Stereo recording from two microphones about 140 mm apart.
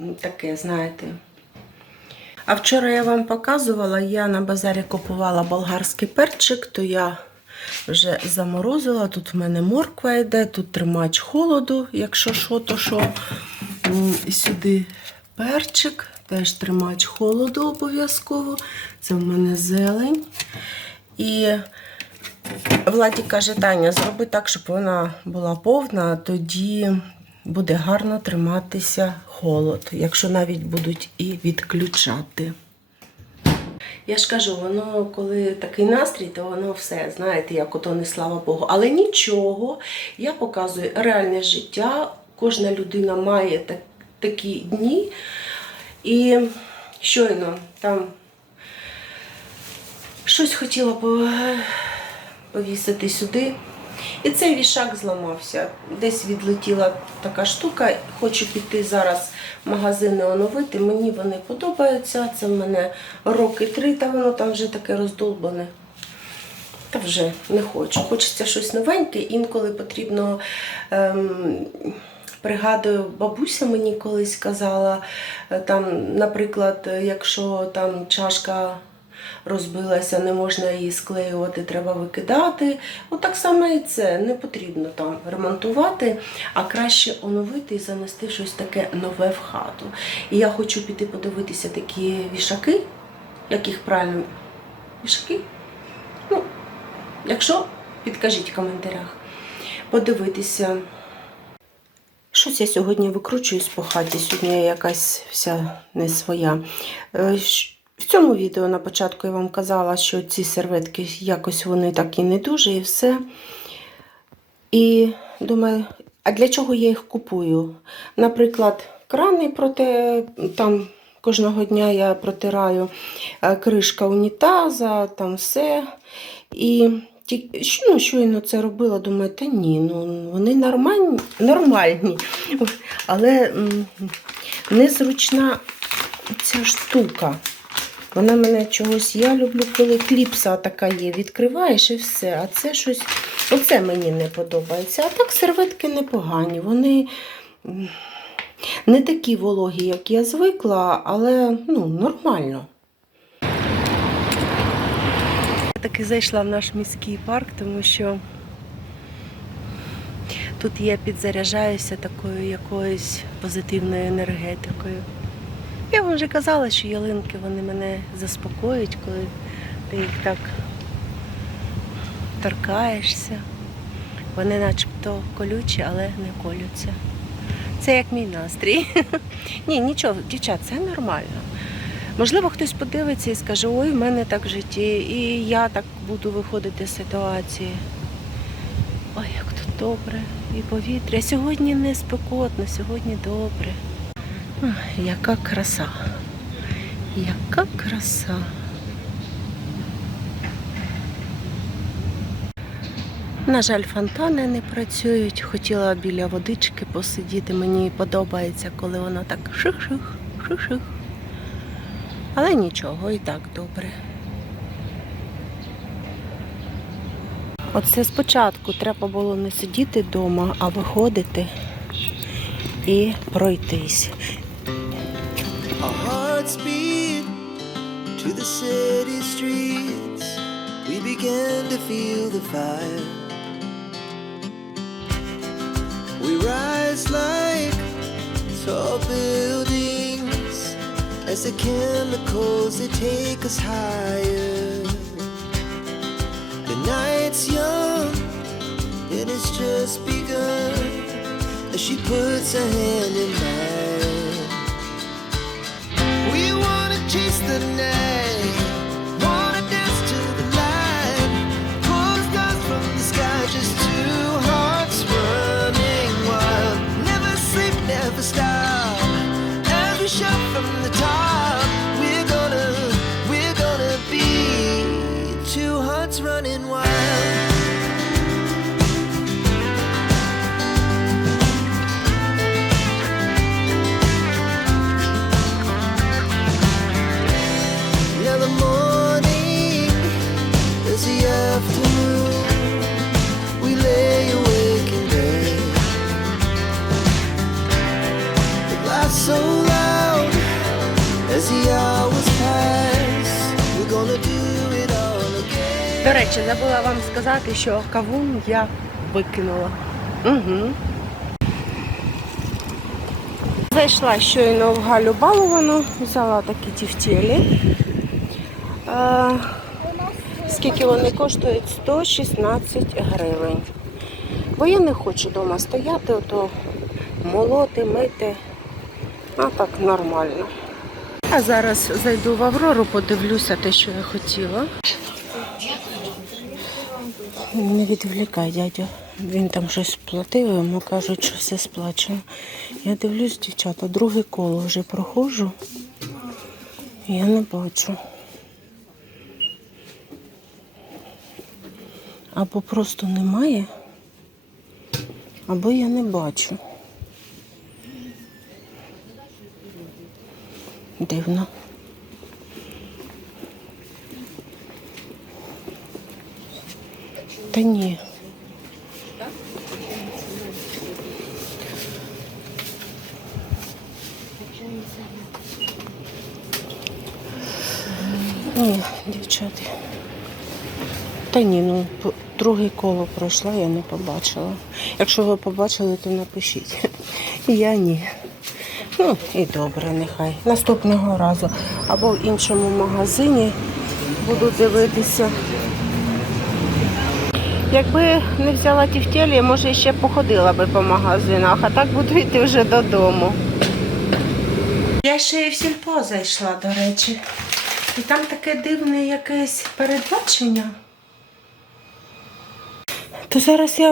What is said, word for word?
таке, знаєте. А вчора я вам показувала, я на базарі купувала болгарський перчик, то я вже заморозила. Тут в мене морква йде, тут тримач холоду, якщо що, то що. І сюди перчик, теж тримач холоду обов'язково. Це в мене зелень. І Владі каже, Таня, зроби так, щоб вона була повна, тоді буде гарно триматися холод, якщо навіть будуть і відключати. Я ж кажу, воно, коли такий настрій, то воно все, знаєте, як ото не слава Богу. Але нічого, я показую реальне життя, кожна людина має так, такі дні. І щойно там щось хотіла повісити сюди. І цей вішак зламався. Десь відлетіла така штука. Хочу піти зараз в магазини оновити. Мені вони подобаються. Це в мене роки три, та воно там вже таке роздолбане. Та вже не хочу. Хочеться щось новеньке. Інколи потрібно... Ем, пригадую, бабуся мені колись казала, там, наприклад, якщо там чашка розбилася, не можна її склеювати, треба викидати. От так само і це, не потрібно там ремонтувати, а краще оновити і занести щось таке нове в хату. І я хочу піти подивитися такі вішаки, як їх правильно, вішаки? Ну, якщо, підкажіть в коментарях. Подивитися. Щось я сьогодні викручуюсь по хаті, сьогодні я якась вся не своя. В цьому відео на початку я вам казала, що ці серветки якось вони такі не дуже і все. І думаю, а для чого я їх купую? Наприклад, крани проти, там кожного дня я протираю, кришка унітаза, там все. І ну, щойно це робила, думаю, та ні, ну вони нормальні, нормальні, але незручна ця штука. Вона мене чогось, я люблю, коли кліпса така є, відкриваєш і все, а це щось, оце мені не подобається. А так серветки непогані, вони не такі вологі, як я звикла, але ну, нормально. Я таки зайшла в наш міський парк, тому що тут я підзаряджаюся такою якоюсь позитивною енергетикою. Я вам вже казала, що ялинки вони мене заспокоюють, коли ти їх так торкаєшся. Вони начебто колючі, але не колються. Це як мій настрій. Ні, нічого, дівчат, це нормально. Можливо, хтось подивиться і скаже, ой, в мене так в житті, і я так буду виходити з ситуації. Ой, як тут добре, і повітря. Сьогодні не спекотно, сьогодні добре. Ой, яка краса, яка краса. На жаль, фонтани не працюють. Хотіла біля водички посидіти. Мені подобається, коли вона так ших-ших, ших-ших. Але нічого, і так добре. Оце спочатку треба було не сидіти вдома, а виходити і пройтись. To the city streets, we began to feel the fire. We rise like tall buildings as the chemicals they take us higher. The night's young and it's just begun as she puts her hand in mine. We wanna chase the night, wanna dance to the light, pull the stars from the sky, just two hearts running wild. Never sleep, never stop, as we shout from the top. We're gonna, we're gonna be two hearts running wild. So loud as the hours pass, we're gonna do it all again. До речі, забула вам сказати, що кавун я викинула. Угу. Зайшла щойно в Галю Баловану, взяла такі тефтелі. А, скільки вони коштують? сто шістнадцять гривень. Бо я не хочу вдома стояти, ото молоти, мити. А так, нормально. А зараз зайду в Аврору, подивлюся те, що я хотіла. Не відволікай, дядя. Він там щось платив, йому кажуть, що все сплачено. Я дивлюсь, дівчата, друге коло вже проходжу. Я не бачу. Або просто немає, або я не бачу. Дивно. Та ні. Ні, дівчата. Та ні, ну, друге коло пройшла, я не побачила. Якщо ви побачили, то напишіть. Я ні. Ну, і добре, нехай. Наступного разу. Або в іншому магазині буду дивитися. Якби не взяла тефтелі, може ще походила би по магазинах, а так буду йти вже додому. Я ще і в сільпо зайшла, до речі. І там таке дивне якесь передбачення. То зараз я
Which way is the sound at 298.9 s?
Centre (ahead or behind).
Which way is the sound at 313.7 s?
10° left (ahead or behind).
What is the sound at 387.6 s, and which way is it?
Speech, 5° left (ahead or behind).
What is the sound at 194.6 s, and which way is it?
Speech, 5° left (ahead or behind).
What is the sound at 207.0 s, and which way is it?
Speech, 5° left (ahead or behind).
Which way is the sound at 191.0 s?
Centre (ahead or behind).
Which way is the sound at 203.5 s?
Centre (ahead or behind).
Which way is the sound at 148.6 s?
Centre (ahead or behind).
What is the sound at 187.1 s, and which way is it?
Speech, 15° right (ahead or behind).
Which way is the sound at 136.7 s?
5° left (ahead or behind).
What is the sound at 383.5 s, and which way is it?
Speech, 5° left (ahead or behind).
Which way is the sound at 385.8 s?
30° left (ahead or behind).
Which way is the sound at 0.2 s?
Centre (ahead or behind).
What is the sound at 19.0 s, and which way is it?
Speech, 15° right (ahead or behind).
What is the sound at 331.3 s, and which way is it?
Speech, 20° left (ahead or behind).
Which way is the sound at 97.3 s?
5° right (ahead or behind).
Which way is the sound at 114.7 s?
5° left (ahead or behind).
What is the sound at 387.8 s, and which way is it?
Speech, 15° left (ahead or behind).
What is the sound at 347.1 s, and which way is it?
Speech, 10° left (ahead or behind).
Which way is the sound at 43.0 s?
5° right (ahead or behind).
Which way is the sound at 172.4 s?
10° right (ahead or behind).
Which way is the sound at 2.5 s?
5° left (ahead or behind).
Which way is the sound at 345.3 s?
15° left (ahead or behind).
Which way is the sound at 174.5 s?
5° right (ahead or behind).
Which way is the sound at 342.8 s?
15° left (ahead or behind).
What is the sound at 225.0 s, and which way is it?
Music, centre (ahead or behind).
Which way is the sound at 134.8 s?
5° left (ahead or behind).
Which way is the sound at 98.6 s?
20° right (ahead or behind).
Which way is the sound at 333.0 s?
35° left (ahead or behind).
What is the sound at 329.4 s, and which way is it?
Speech, 5° left (ahead or behind).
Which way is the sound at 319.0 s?
5° left (ahead or behind).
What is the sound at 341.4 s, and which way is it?
Speech, 5° left (ahead or behind).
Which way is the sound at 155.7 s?
Centre (ahead or behind).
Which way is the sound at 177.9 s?
5° right (ahead or behind).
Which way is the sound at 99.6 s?
5° right (ahead or behind).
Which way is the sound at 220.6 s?
10° right (ahead or behind).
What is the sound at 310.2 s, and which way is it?
Speech, centre (ahead or behind).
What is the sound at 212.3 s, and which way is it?
Speech, centre (ahead or behind).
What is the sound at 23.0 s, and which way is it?
Speech, centre (ahead or behind).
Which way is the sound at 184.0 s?
5° right (ahead or behind).